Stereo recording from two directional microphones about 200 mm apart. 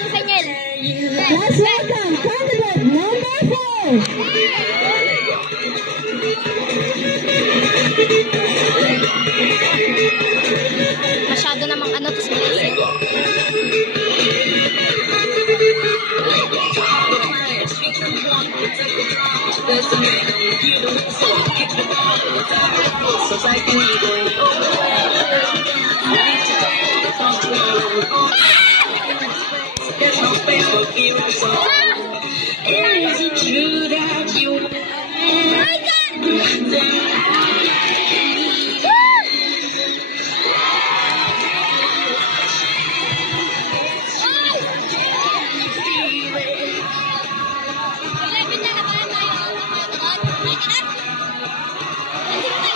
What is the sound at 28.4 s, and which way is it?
Chicken, 25° left (ahead or behind).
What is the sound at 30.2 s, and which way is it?
Music, 40° right (ahead or behind).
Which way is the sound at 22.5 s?
35° right (ahead or behind).